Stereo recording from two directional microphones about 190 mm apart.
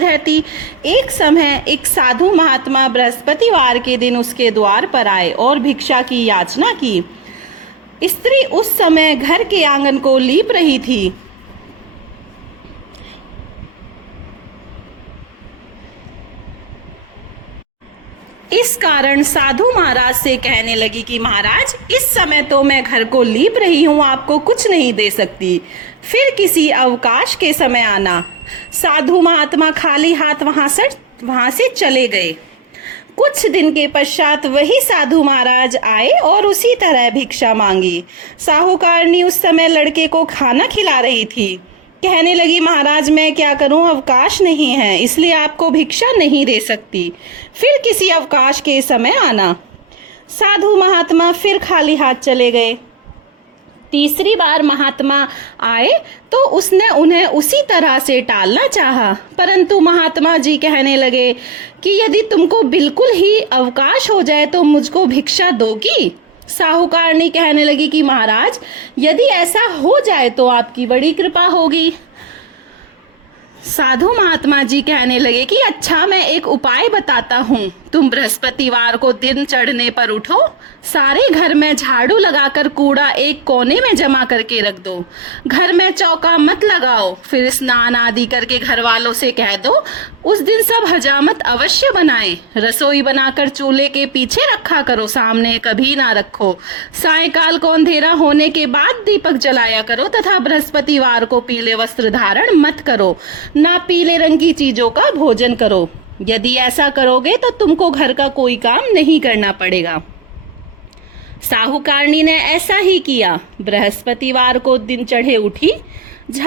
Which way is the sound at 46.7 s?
50° right (ahead or behind).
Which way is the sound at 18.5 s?
50° right (ahead or behind).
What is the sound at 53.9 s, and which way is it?
Speech, 30° right (ahead or behind).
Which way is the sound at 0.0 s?
55° right (ahead or behind).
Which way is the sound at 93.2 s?
55° right (ahead or behind).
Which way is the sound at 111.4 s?
50° right (ahead or behind).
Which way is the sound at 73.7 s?
60° right (ahead or behind).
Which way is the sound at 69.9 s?
45° right (ahead or behind).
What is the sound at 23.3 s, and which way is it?
A woman's voice, 45° right (ahead or behind).